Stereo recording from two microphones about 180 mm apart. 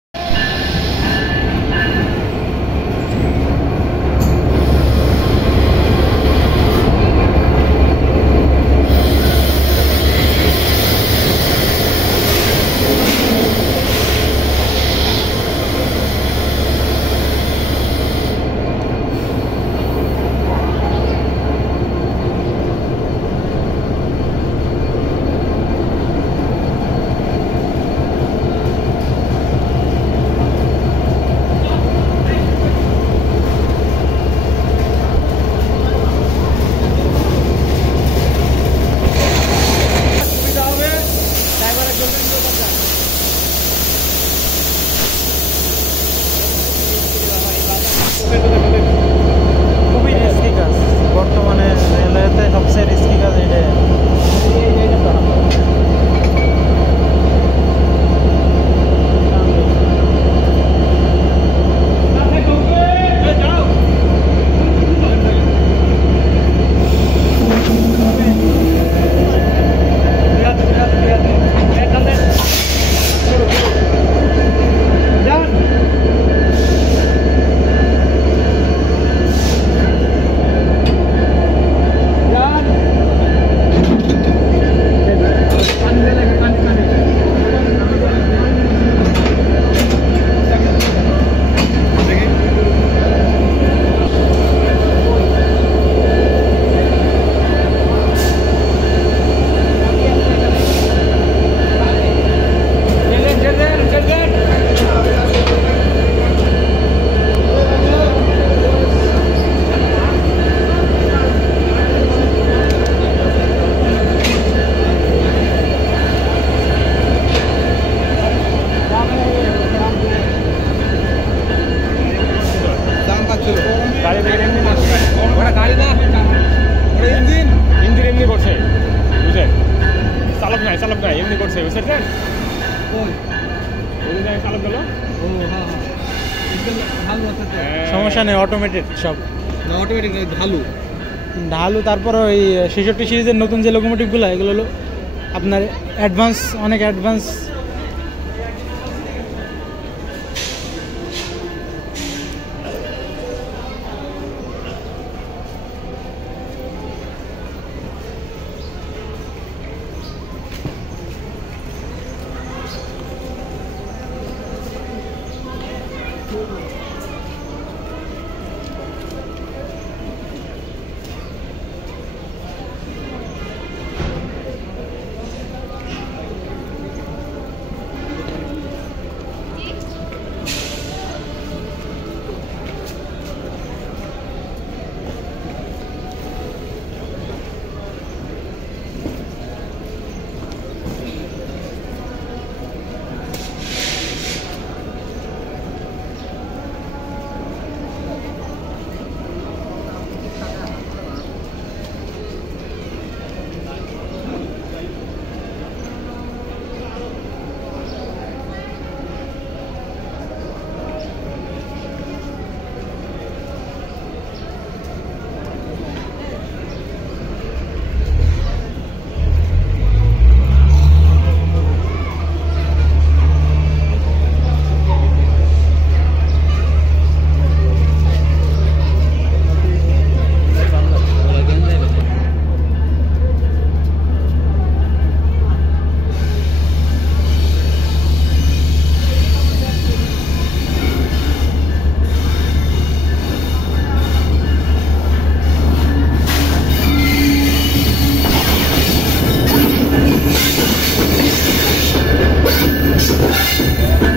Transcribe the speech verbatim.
খুবই রিস্কি কাজ, বর্তমানে রেলওয়েতে সবচেয়ে রিস্কি কাজ এটা। সমস্যা নেই, অটোমেটেড সব। অটোমেটিক ঢালু ঢালু তারপর ওই ছেষট্টি সিরিজের নতুন যে লোকোমোটিভগুলো এগুলো হলো আপনার অ্যাডভান্স, অনেক অ্যাডভান্স।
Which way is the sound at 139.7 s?
75° left (ahead or behind).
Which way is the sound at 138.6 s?
20° left (ahead or behind).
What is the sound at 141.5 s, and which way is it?
A man's voice, 20° left (ahead or behind).